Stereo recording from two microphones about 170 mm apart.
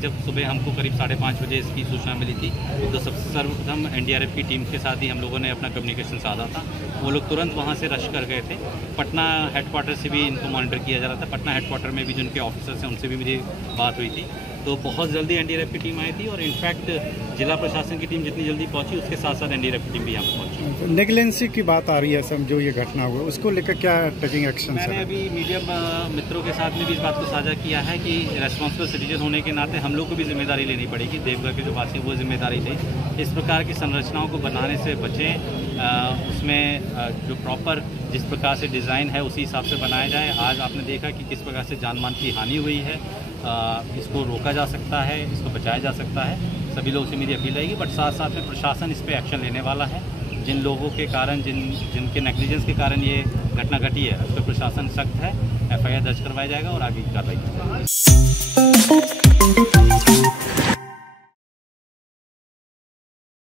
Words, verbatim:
जब सुबह हमको करीब साढ़े पाँच बजे इसकी सूचना मिली थी तो सब सर्वप्रथम एनडीआरएफ की टीम के साथ ही हम लोगों ने अपना कम्युनिकेशन साधा था। वो लोग तुरंत वहाँ से रश कर गए थे। पटना हेडक्वार्टर से भी इनको मॉनिटर किया जा रहा था। पटना हेडक्वार्टर में भी जो उनके ऑफिसर्स हैं उनसे भी मेरी बात हुई थी, तो बहुत जल्दी एनडीआरएफ की टीम आई थी और इनफैक्ट जिला प्रशासन की टीम जितनी जल्दी पहुंची उसके साथ साथ एनडीआरएफ की टीम भी यहाँ पर पहुंची। नेगलेंसी की बात आ रही है सर, जो ये घटना हुआ उसको लेकर क्या टेकिंग एक्शन? मैंने अभी मीडिया मित्रों के साथ में भी इस बात को साझा किया है कि रेस्पॉन्सिबल सिटीजन होने के नाते हम लोग को भी जिम्मेदारी लेनी पड़ेगी। देवघर के जो वासी वो जिम्मेदारी थे, इस प्रकार की संरचनाओं को बनाने से बचें। उसमें जो प्रॉपर जिस प्रकार से डिज़ाइन है उसी हिसाब से बनाया जाए। आज आपने देखा कि किस प्रकार से जान माल की हानि हुई है, इसको रोका जा सकता है, इसको बचाया जा सकता है। सभी लोगों से मेरी अपील रहेगी, बट साथ साथ में प्रशासन इस पर एक्शन लेने वाला है। जिन लोगों के कारण, जिन जिनके नेग्लिजेंस के कारण ये घटना घटी है, उस पर प्रशासन सख्त है। एफ आई आर दर्ज करवाया जाएगा और आगे की कार्रवाई की जाएगी।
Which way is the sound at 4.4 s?
15° left (ahead or behind).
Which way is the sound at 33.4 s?
15° left (ahead or behind).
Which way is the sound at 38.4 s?
15° left (ahead or behind).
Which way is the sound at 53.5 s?
20° left (ahead or behind).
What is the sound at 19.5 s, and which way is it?
Speech, 65° left (ahead or behind).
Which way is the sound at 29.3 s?
15° left (ahead or behind).